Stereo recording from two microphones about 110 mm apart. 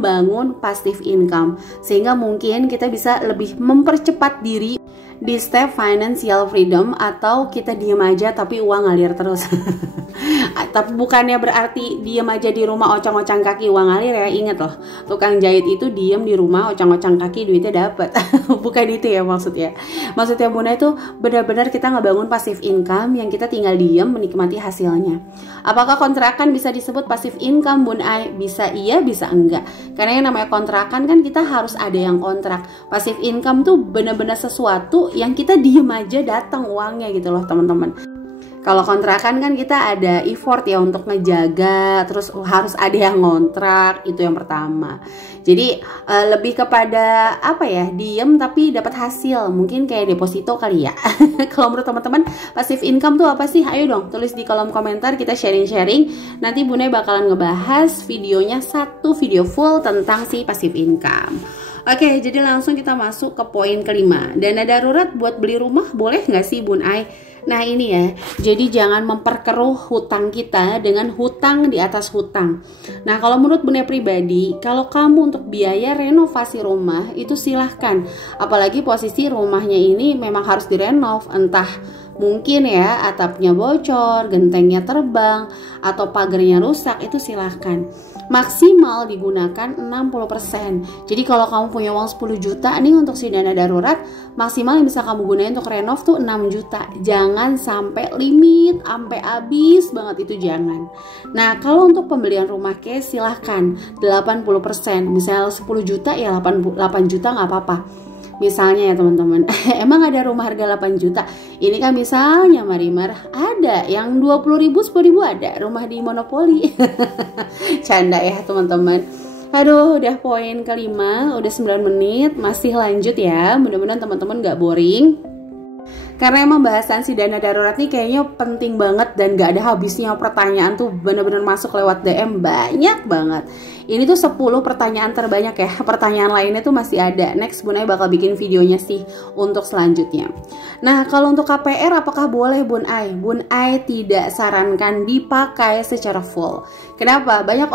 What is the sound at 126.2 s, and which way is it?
A woman's voice, 35° left (ahead or behind).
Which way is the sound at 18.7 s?
45° left (ahead or behind).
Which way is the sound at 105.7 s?
45° left (ahead or behind).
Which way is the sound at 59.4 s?
25° left (ahead or behind).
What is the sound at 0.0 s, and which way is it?
A woman's voice, 35° left (ahead or behind).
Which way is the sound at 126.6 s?
35° left (ahead or behind).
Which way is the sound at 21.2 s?
35° left (ahead or behind).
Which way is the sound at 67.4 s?
90° left.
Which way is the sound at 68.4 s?
50° left (ahead or behind).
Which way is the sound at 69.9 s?
45° left (ahead or behind).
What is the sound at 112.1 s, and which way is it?
A woman's voice, 50° left (ahead or behind).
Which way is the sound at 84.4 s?
40° left (ahead or behind).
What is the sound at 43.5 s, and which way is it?
Speech, 45° left (ahead or behind).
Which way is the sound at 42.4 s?
25° left (ahead or behind).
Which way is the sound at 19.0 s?
30° left (ahead or behind).